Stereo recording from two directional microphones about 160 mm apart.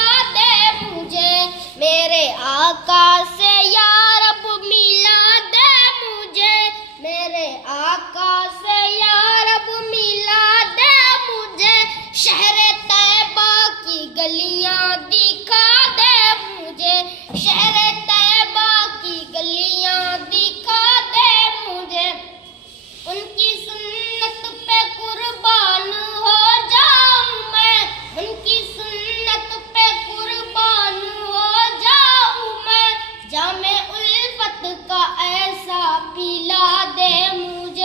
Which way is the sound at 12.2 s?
75° left (ahead or behind).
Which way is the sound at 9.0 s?
45° left (ahead or behind).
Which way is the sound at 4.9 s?
90° left.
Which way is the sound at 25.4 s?
10° left (ahead or behind).